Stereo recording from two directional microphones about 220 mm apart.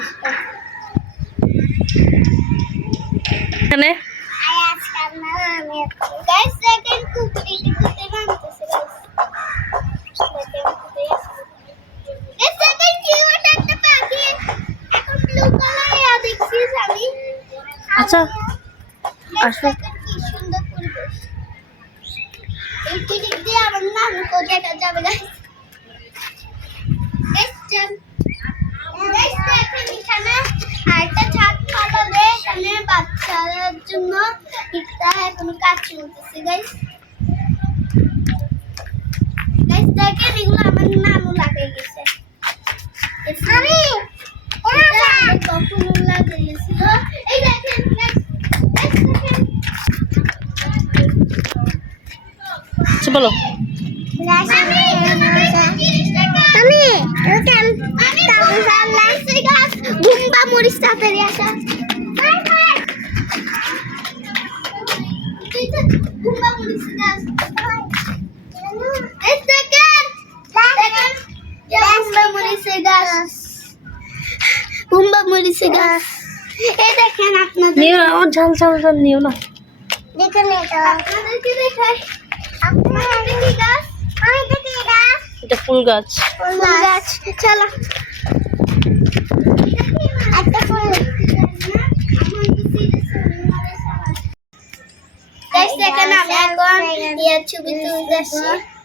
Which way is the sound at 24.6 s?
10° right (ahead or behind).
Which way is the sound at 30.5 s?
10° left (ahead or behind).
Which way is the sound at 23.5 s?
5° left (ahead or behind).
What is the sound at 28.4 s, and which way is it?
Children playing, 50° left (ahead or behind).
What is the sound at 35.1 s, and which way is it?
Child singing, 5° right (ahead or behind).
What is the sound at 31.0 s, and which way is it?
A child's voice, 5° right (ahead or behind).